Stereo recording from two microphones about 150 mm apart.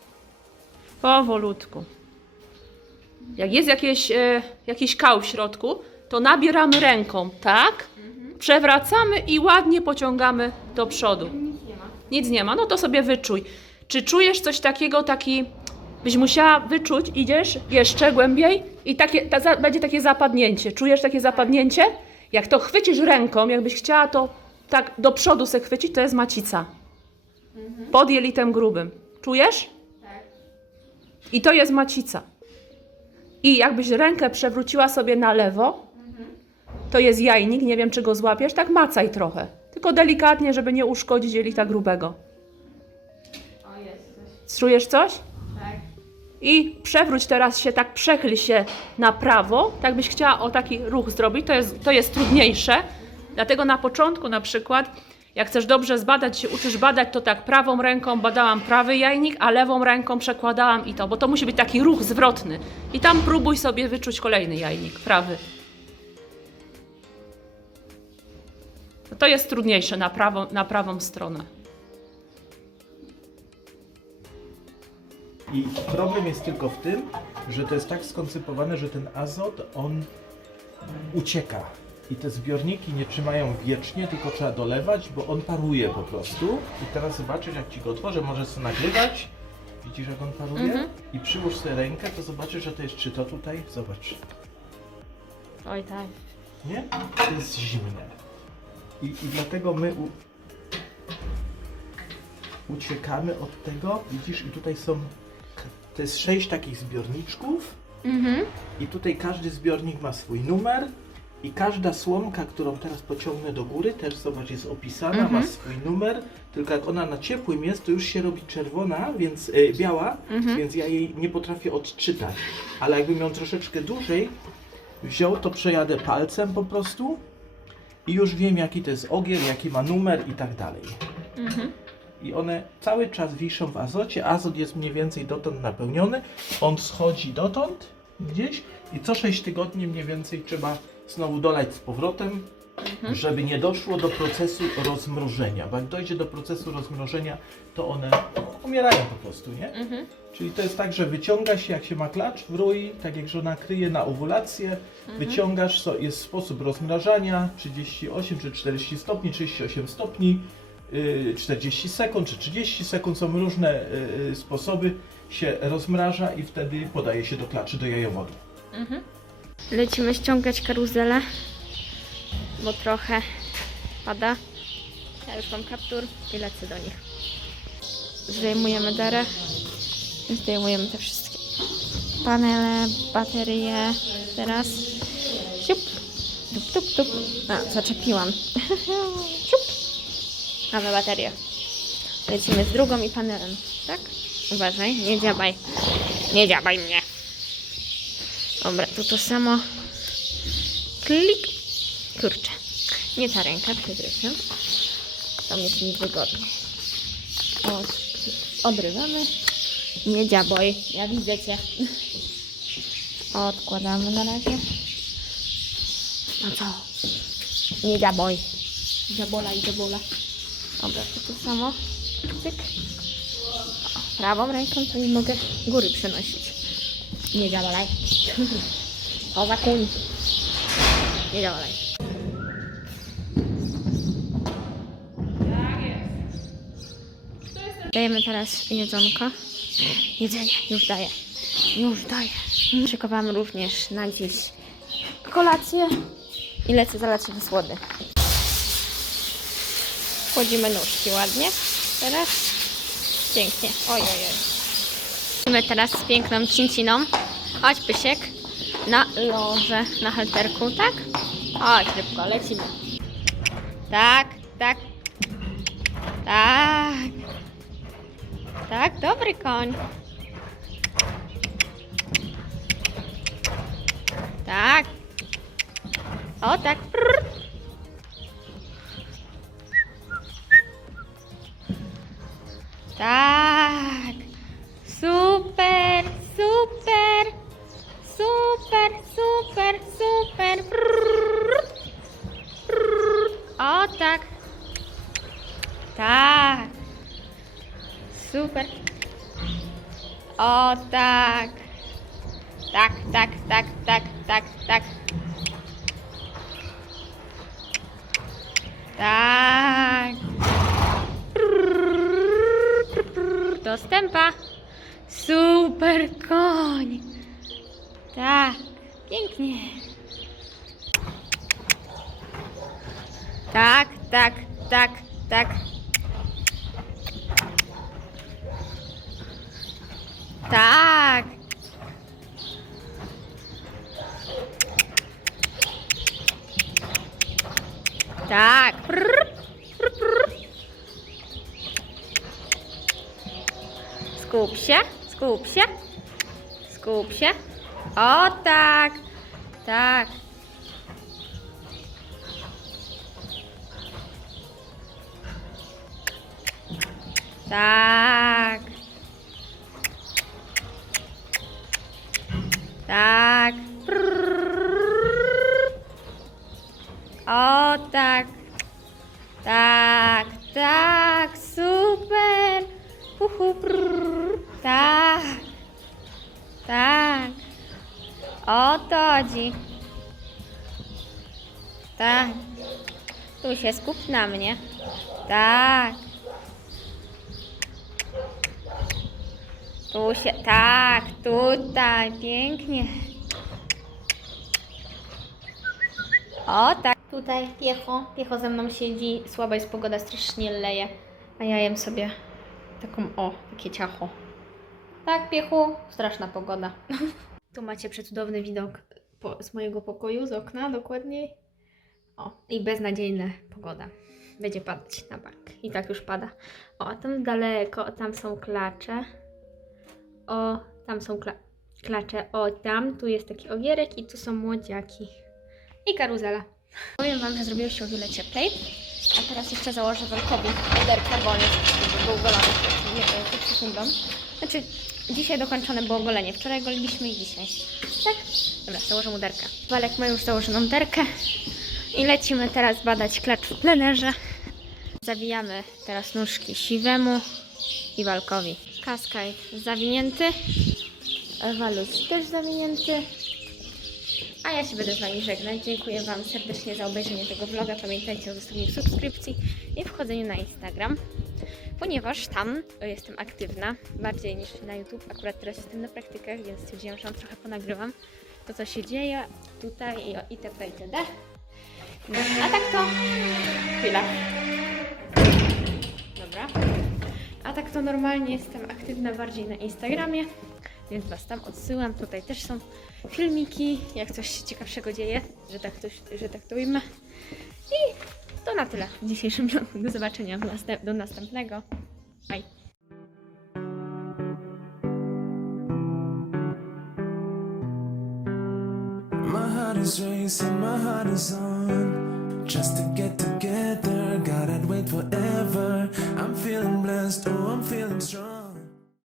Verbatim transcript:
Powolutku. Jak jest jakieś, e, jakiś kał w środku, to nabieramy ręką, tak? Mhm. Przewracamy i ładnie pociągamy do przodu. Nic nie ma. Nic nie ma, no to sobie wyczuj. Czy czujesz coś takiego, taki, byś musiała wyczuć, idziesz jeszcze głębiej i takie, ta, za, będzie takie zapadnięcie. Czujesz takie zapadnięcie? Jak to chwycisz ręką, jakbyś chciała to tak do przodu se chwycić, to jest macica. Mhm. Pod jelitem grubym. Czujesz? Tak. I to jest macica. I jakbyś rękę przewróciła sobie na lewo, mhm. to jest jajnik, nie wiem czy go złapiesz, tak macaj trochę. Tylko delikatnie, żeby nie uszkodzić jelita grubego. O, jest coś. Czujesz coś? Tak. I przewróć teraz się, tak przechyl się na prawo, tak byś chciała o taki ruch zrobić, to jest, to jest trudniejsze. Dlatego na początku na przykład, jak chcesz dobrze zbadać, się uczysz badać, to tak prawą ręką badałam prawy jajnik, a lewą ręką przekładałam i to, bo to musi być taki ruch zwrotny. I tam próbuj sobie wyczuć kolejny jajnik, prawy. To jest trudniejsze na prawą, na prawą stronę. I problem jest tylko w tym, że to jest tak skoncypowane, że ten azot, on ucieka. I te zbiorniki nie trzymają wiecznie, tylko trzeba dolewać, bo on paruje po prostu. I teraz zobaczysz, jak ci go otworzę, możesz sobie nagrywać. Widzisz, jak on paruje? Mhm. I przyłóż sobie rękę, to zobaczysz, że to jest, czy to tutaj? Zobacz. Oj tak. Nie? To jest zimne. I, i dlatego my u... uciekamy od tego. Widzisz, i tutaj są... To jest sześć takich zbiorniczków. Mhm. I tutaj każdy zbiornik ma swój numer. I każda słomka, którą teraz pociągnę do góry, też zobacz, jest opisana, mhm. ma swój numer, tylko jak ona na ciepłym jest, to już się robi czerwona, więc e, biała, mhm. więc ja jej nie potrafię odczytać. Ale jakbym ją troszeczkę dłużej wziął, to przejadę palcem po prostu i już wiem, jaki to jest ogień, jaki ma numer i tak dalej. Mhm. I one cały czas wiszą w azocie, azot jest mniej więcej dotąd napełniony, on schodzi dotąd gdzieś i co sześć tygodni mniej więcej trzeba znowu dolać z powrotem, mhm. żeby nie doszło do procesu rozmrożenia, bo jak dojdzie do procesu rozmrożenia, to one umierają po prostu, nie? Mhm. Czyli to jest tak, że wyciąga się, jak się ma klacz w rui, tak jak żona kryje na owulację, mhm. wyciągasz, jest sposób rozmrażania, trzydzieści osiem czy czterdzieści stopni, trzydzieści osiem stopni, czterdzieści sekund czy trzydzieści sekund, są różne sposoby, się rozmraża i wtedy podaje się do klaczy, do jajowodu. Mhm. Lecimy ściągać karuzelę, bo trochę pada. Ja już mam kaptur i lecę do nich. Zdejmujemy derę i zdejmujemy te wszystkie panele, baterie. Teraz siup, tup, tup, tup. A, zaczepiłam. Siup. Mamy baterię. Lecimy z drugą i panelem, tak? Uważaj, nie dziabaj. Nie dziabaj mnie. Dobra, tu to samo. Klik. Kurczę. Nie ta ręka, przewrócę. Tam jest mi wygodnie. O, odrywamy. Nie dziaboj, ja widzę cię. Odkładamy na razie. No co? Nie dziaboj. Dziabola i dziabola. Dobra, to to samo. Cyk. O, prawą ręką to nie mogę góry przenosić. Nie działaj. To za kuń. Nie działaj. Tak jest. Dajemy teraz jedzonko. Jedzenie. Już daję. Już daję. Szykowałam również na dziś kolację. I lecę zalać się słody. Chłodzimy nóżki ładnie. Teraz. Pięknie. Oj, oj, oj. Lecimy teraz z piękną cinciną. Chodź, Pysiek. Na loże, na halterku, tak? Chodź, szybko, lecimy. Tak, tak. Tak. Так, добрий конь. Так. Отак. Так. Супер, супер. Супер, супер, супер. Отак. Так. Супер. Отак. Так, так, так, так, так, так. Tak. Do stępa. Super koń. Tak, pięknie. Tak, tak, tak, tak. Tak. Tak. Skup się, skup się, skup się. O tak, tak. Tak. Tak. O tak. Tak, tak, super. Uhu, tak. Tak. O to chodzi. Tak. Tu się skup na mnie. Tak. Tu się, tak, tutaj, pięknie. O tak. Tutaj Piecho, Piecho ze mną siedzi, słaba jest pogoda, strasznie leje, a ja jem sobie taką, o, takie ciacho. Tak, Piechu, straszna pogoda. Tu macie przecudowny widok po, z mojego pokoju, z okna dokładniej. O, i beznadziejna pogoda. Będzie padać na bank. I tak już pada. O, a tam daleko, tam są klacze. O, tam są kla klacze. O, tam, tu jest taki ogierek i tu są młodziaki. I karuzela. Powiem Wam, że zrobiło się o wiele cieplej. A teraz jeszcze założę Walkowi oderkę, bo on jest był golony przed sekundą. Znaczy, dzisiaj dokończone było golenie. Wczoraj goliliśmy i dzisiaj. Tak? Dobra, założę mu derkę. Walek ma już założoną derkę. I lecimy teraz badać klacz w plenerze. Zawijamy teraz nóżki Siwemu i Walkowi. Kaskaj zawinięty. Waluś też zawinięty. A ja się będę z Wami żegnać. Dziękuję Wam serdecznie za obejrzenie tego vloga. Pamiętajcie o zostawieniu subskrypcji i wchodzeniu na Instagram, ponieważ tam jestem aktywna bardziej niż na YouTube. Akurat teraz jestem na praktykach, więc stwierdziłam, że Wam trochę ponagrywam to, co się dzieje tutaj i itp. itd. A tak to... Chwila. Dobra. A tak to normalnie jestem aktywna bardziej na Instagramie, więc Was tam odsyłam. Tutaj też są filmiki, jak coś się ciekawszego dzieje, że tak to, że tak to ujmę. I to na tyle w dzisiejszym vlogu. Do zobaczenia w następ- do następnego. Bye. My heart is racing, my heart is on. Just to get together, God, I'd wait forever. I'm feeling blessed, oh, I'm feeling strong.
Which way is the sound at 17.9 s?
10° left (ahead or behind).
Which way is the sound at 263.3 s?
5° right (ahead or behind).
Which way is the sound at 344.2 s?
5° left (ahead or behind).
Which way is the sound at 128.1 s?
20° left (ahead or behind).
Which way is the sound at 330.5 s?
20° left (ahead or behind).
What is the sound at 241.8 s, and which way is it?
Speech, 10° left (ahead or behind).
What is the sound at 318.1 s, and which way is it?
Speech, 10° right (ahead or behind).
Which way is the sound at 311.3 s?
5° right (ahead or behind).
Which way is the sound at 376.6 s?
10° left (ahead or behind).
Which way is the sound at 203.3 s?
15° right (ahead or behind).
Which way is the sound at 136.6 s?
35° left (ahead or behind).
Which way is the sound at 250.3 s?
Centre (ahead or behind).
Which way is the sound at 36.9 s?
20° right (ahead or behind).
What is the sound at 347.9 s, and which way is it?
A woman's voice, 10° left (ahead or behind).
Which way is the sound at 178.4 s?
5° left (ahead or behind).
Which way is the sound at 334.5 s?
10° left (ahead or behind).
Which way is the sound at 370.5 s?
20° left (ahead or behind).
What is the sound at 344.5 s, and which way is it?
A woman's voice, 10° left (ahead or behind).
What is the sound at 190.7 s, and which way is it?
Speech, centre (ahead or behind).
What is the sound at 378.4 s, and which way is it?
A woman's voice, 15° left (ahead or behind).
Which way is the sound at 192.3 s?
10° left (ahead or behind).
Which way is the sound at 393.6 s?
15° left (ahead or behind).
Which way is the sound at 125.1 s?
25° left (ahead or behind).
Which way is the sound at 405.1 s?
10° right (ahead or behind).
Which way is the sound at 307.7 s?
5° right (ahead or behind).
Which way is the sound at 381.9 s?
20° left (ahead or behind).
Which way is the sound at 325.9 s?
10° left (ahead or behind).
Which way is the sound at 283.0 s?
5° right (ahead or behind).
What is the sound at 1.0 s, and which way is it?
A woman's voice, 10° right (ahead or behind).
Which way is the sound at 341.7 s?
10° left (ahead or behind).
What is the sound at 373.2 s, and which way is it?
Music, 15° left (ahead or behind).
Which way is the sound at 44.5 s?
20° right (ahead or behind).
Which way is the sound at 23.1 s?
20° right (ahead or behind).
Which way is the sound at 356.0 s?
10° left (ahead or behind).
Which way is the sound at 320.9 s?
10° left (ahead or behind).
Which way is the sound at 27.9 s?
15° right (ahead or behind).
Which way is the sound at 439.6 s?
15° right (ahead or behind).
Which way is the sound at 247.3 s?
20° left (ahead or behind).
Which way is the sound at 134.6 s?
25° left (ahead or behind).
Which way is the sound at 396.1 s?
15° left (ahead or behind).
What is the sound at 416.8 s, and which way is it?
Speech, 5° left (ahead or behind).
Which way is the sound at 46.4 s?
15° right (ahead or behind).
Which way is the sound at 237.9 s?
Centre (ahead or behind).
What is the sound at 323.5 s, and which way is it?
Speech, 10° left (ahead or behind).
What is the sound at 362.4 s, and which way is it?
Music, 15° left (ahead or behind).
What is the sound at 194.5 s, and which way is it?
Speech, centre (ahead or behind).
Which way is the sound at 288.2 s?
10° right (ahead or behind).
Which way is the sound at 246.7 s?
60° left (ahead or behind).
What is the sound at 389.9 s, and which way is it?
A woman's voice, 10° left (ahead or behind).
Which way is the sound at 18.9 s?
10° right (ahead or behind).